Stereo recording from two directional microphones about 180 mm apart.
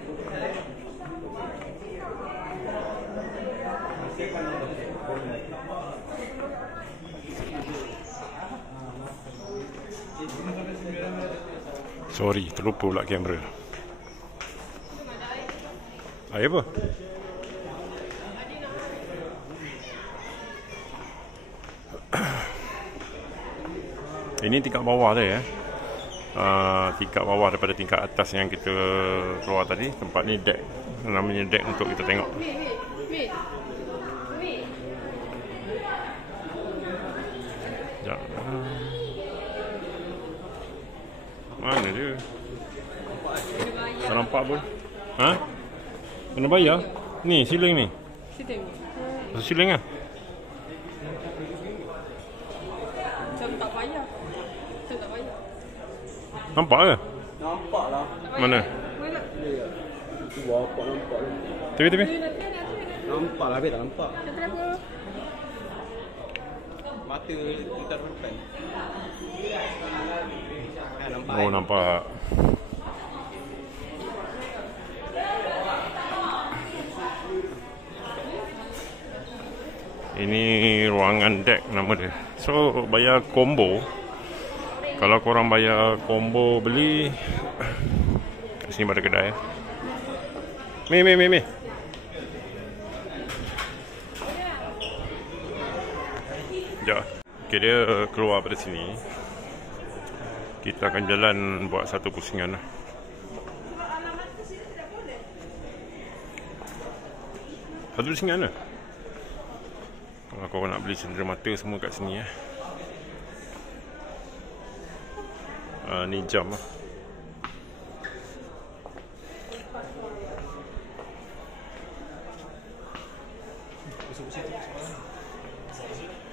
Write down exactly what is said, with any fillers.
Sorry, terlupa pula kamera. Air apa? Ini tingkat bawah dia ya. Uh, tingkat bawah daripada tingkat atas yang kita keluar tadi. Tempat ni deck, namanya deck untuk kita tengok. Sekejap. Mana dia? Tak nampak pun. Ha? Kena bayar? Ni, siling ni. Siling. Masuk siling lah. Macam tak payah. Macam tak payah. Nampak ke? Nampak lah. Mana? Tu bapak nampak lah. Tepi, tepi. Nampak lah, habis tak nampak. Mata kita depan. Oh, nampak. Ini ruangan deck nama dia. So bayar combo. Kalau korang bayar combo beli kat sini pada kedai. Mi mi mi mi. Sekejap. Okay, dia keluar pada sini. Kita akan jalan buat satu pusingan lah. Satu pusingan lah. Kalau korang nak beli cendera mata semua kat sini ya. Uh, ni jam lah.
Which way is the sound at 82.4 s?
25° right (ahead or behind).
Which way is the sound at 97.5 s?
5° right (ahead or behind).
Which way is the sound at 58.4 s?
10° right (ahead or behind).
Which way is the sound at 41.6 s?
25° right (ahead or behind).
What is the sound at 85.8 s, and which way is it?
Speech, 25° right (ahead or behind).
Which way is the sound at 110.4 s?
Centre (ahead or behind).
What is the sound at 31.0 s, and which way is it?
Speech, 10° right (ahead or behind).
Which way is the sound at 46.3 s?
35° right (ahead or behind).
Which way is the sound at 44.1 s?
20° right (ahead or behind).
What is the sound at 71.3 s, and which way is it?
Speech, 25° right (ahead or behind).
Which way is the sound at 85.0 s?
10° right (ahead or behind).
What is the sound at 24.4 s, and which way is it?
Speech, 20° right (ahead or behind).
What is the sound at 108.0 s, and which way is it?
A man's voice, 15° left (ahead or behind).